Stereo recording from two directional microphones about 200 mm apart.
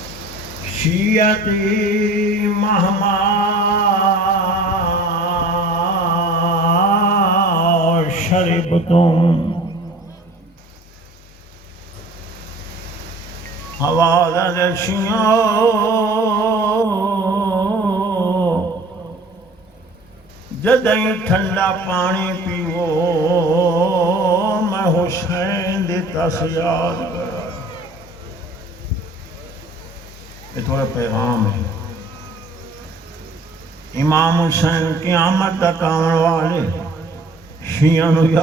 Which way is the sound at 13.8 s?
15° left (ahead or behind).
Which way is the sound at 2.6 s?
50° left (ahead or behind).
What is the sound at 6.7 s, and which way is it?
Mantra, 50° left (ahead or behind).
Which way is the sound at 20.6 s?
10° left (ahead or behind).